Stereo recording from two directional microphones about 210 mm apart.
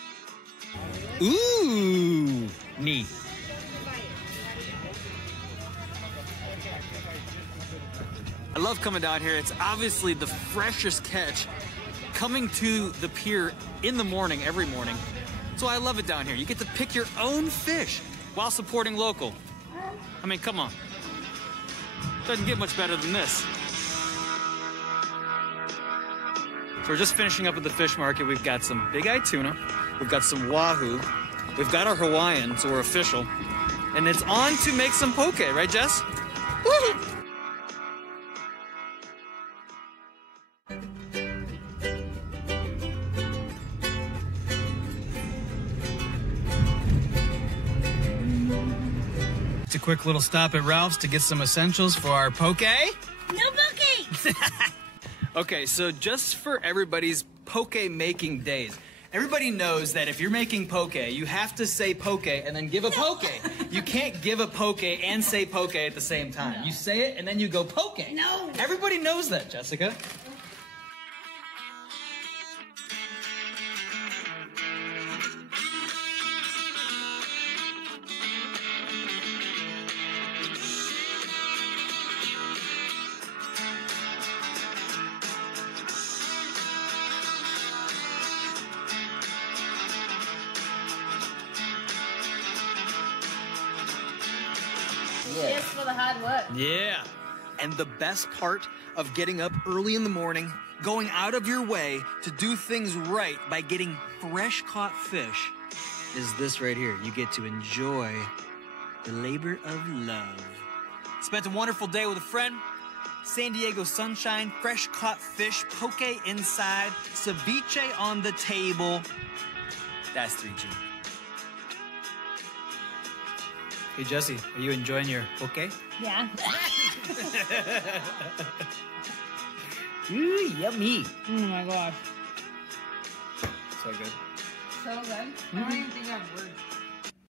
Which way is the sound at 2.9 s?
Centre (ahead or behind).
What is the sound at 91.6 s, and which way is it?
Music, 50° right (ahead or behind).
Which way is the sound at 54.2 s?
5° right (ahead or behind).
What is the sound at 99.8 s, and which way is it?
Speech, 20° right (ahead or behind).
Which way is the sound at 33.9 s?
10° right (ahead or behind).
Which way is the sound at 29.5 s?
45° right (ahead or behind).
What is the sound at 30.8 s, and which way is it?
Speech, 45° right (ahead or behind).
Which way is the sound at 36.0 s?
50° right (ahead or behind).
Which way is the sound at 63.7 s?
Centre (ahead or behind).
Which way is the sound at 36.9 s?
45° right (ahead or behind).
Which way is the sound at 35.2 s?
Centre (ahead or behind).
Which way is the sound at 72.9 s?
60° right (ahead or behind).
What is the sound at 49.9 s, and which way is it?
A man's voice, 5° right (ahead or behind).